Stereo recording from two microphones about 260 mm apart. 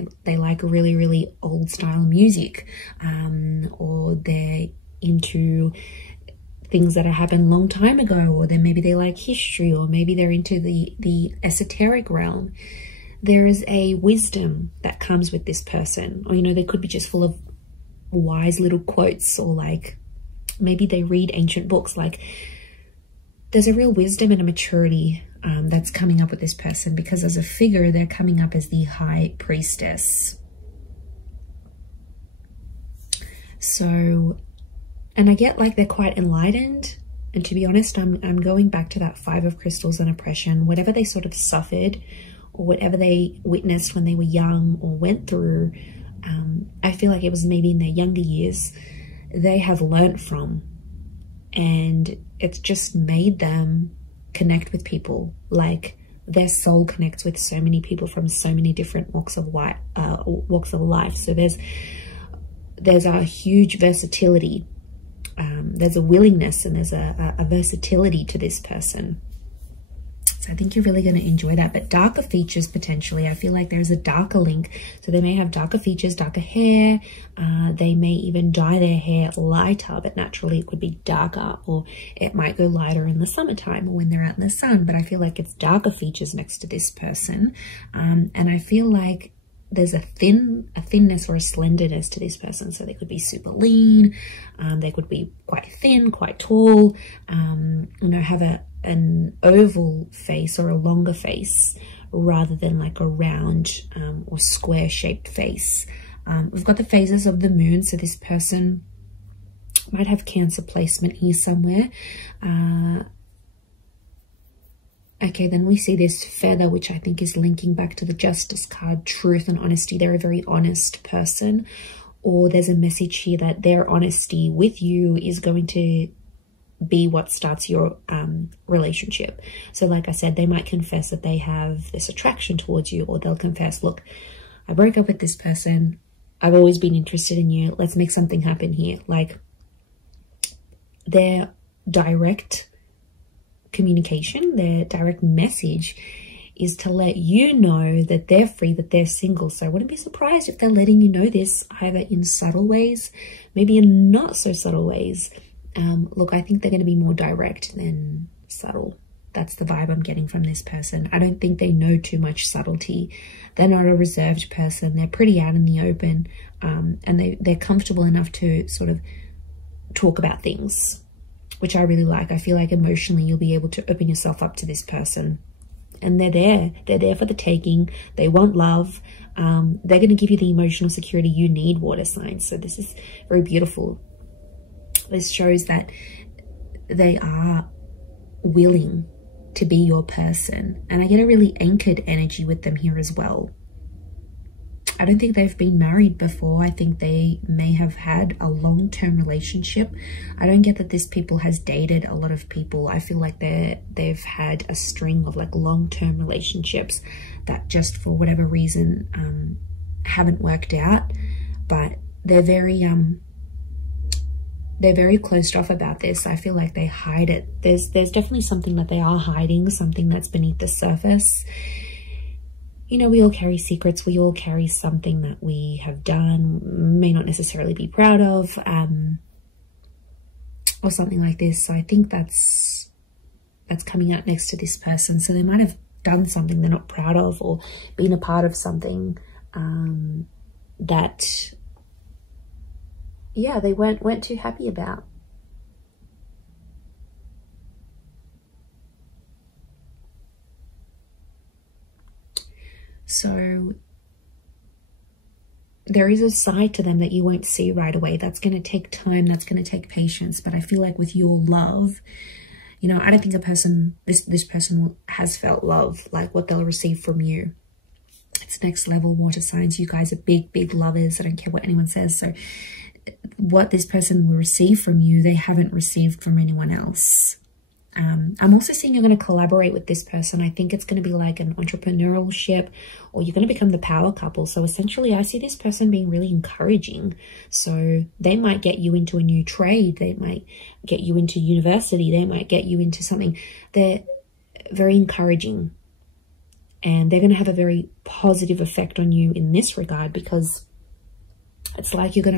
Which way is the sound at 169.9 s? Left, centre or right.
Left.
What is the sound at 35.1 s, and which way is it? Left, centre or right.
Speech, left.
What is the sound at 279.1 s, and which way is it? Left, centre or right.
Speech, left.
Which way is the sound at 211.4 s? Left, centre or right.
Left.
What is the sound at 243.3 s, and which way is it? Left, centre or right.
Speech, centre.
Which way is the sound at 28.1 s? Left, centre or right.
Left.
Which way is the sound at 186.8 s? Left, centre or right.
Left.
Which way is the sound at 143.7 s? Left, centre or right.
Left.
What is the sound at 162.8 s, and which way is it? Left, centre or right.
Speech, left.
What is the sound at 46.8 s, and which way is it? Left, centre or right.
A woman's voice, left.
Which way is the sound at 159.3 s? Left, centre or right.
Left.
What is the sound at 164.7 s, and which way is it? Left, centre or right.
Speech, left.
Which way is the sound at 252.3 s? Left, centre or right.
Left.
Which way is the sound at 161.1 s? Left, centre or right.
Left.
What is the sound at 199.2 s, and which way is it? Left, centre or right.
Speech, left.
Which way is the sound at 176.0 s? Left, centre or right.
Left.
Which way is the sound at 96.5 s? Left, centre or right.
Left.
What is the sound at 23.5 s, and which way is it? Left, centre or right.
Speech, left.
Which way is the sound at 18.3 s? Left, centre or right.
Left.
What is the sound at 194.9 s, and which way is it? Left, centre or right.
Speech, left.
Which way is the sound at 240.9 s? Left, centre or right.
Left.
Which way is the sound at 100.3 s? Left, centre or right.
Left.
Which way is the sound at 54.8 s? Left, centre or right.
Left.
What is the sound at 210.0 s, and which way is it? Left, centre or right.
Speech, left.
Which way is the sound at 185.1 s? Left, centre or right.
Left.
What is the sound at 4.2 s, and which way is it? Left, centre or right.
Speech, left.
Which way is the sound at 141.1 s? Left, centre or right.
Left.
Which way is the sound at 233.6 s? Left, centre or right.
Left.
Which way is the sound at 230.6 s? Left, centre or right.
Left.